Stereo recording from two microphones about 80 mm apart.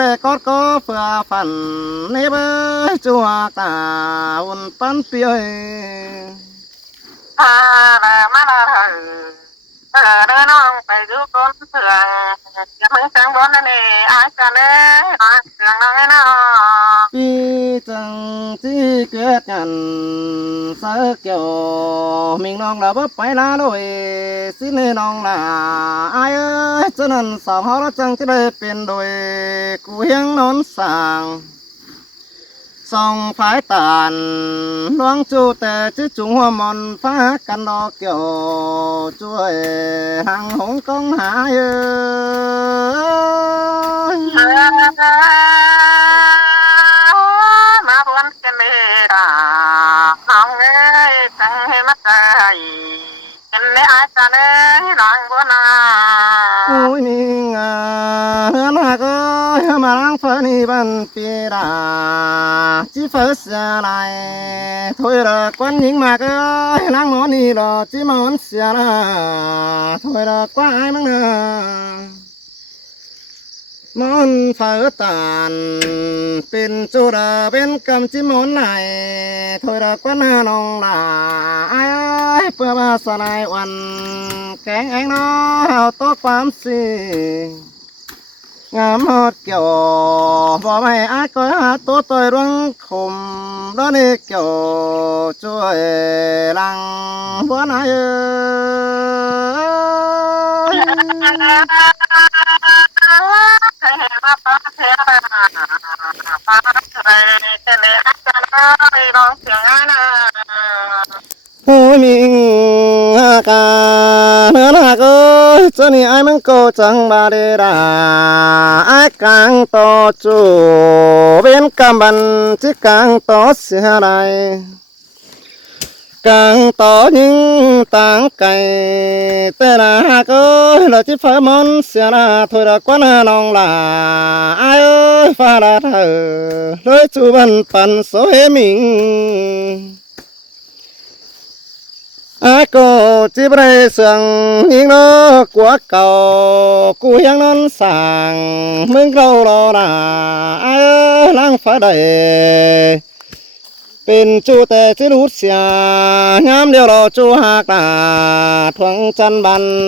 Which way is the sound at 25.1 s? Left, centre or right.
Right.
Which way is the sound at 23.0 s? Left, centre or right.
Right.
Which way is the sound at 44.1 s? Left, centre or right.
Right.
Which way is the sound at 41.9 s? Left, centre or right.
Right.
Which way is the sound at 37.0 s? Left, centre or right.
Right.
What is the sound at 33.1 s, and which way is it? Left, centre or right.
Speech, right.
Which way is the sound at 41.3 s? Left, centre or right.
Right.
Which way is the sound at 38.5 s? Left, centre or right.
Right.